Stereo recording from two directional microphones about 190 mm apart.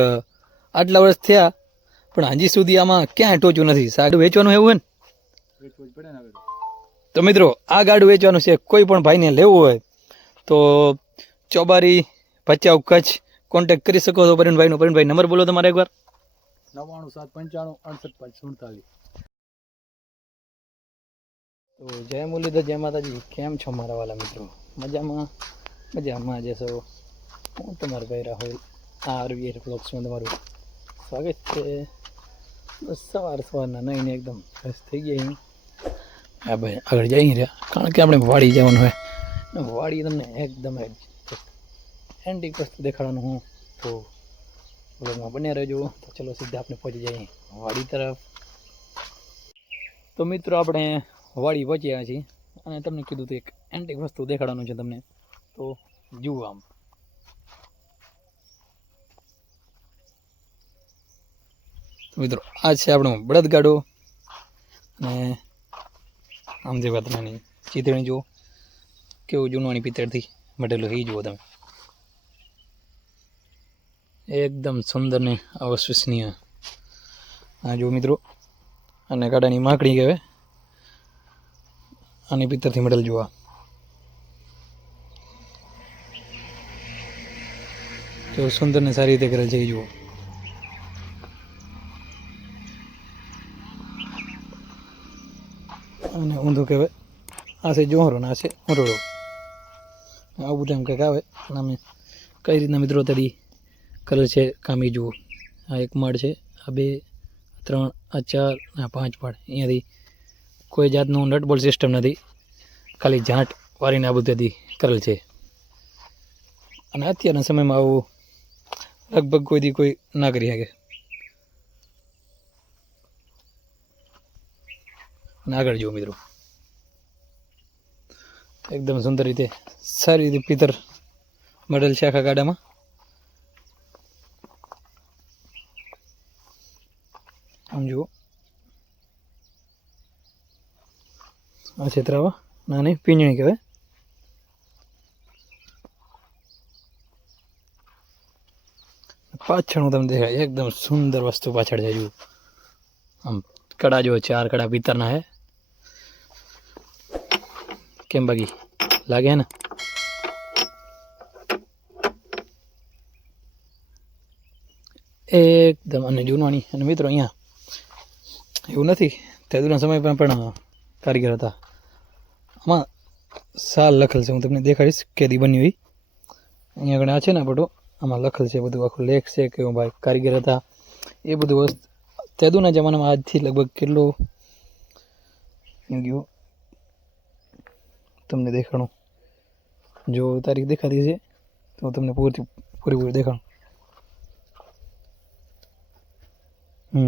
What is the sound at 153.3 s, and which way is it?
Speech, 10° right (ahead or behind).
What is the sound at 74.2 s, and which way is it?
Speech, 5° right (ahead or behind).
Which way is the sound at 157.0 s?
Centre (ahead or behind).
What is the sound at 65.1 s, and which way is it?
Speech, 10° right (ahead or behind).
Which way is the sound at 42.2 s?
10° left (ahead or behind).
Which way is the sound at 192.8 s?
10° right (ahead or behind).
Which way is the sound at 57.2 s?
10° left (ahead or behind).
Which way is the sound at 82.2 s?
10° right (ahead or behind).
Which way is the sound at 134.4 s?
5° left (ahead or behind).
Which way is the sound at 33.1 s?
10° left (ahead or behind).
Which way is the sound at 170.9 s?
15° right (ahead or behind).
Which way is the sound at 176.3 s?
25° right (ahead or behind).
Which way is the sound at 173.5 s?
40° right (ahead or behind).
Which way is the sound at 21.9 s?
20° left (ahead or behind).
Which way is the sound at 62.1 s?
20° right (ahead or behind).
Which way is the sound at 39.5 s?
20° left (ahead or behind).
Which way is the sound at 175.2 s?
35° right (ahead or behind).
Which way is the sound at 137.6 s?
10° right (ahead or behind).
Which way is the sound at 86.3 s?
50° left (ahead or behind).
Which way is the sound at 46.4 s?
15° left (ahead or behind).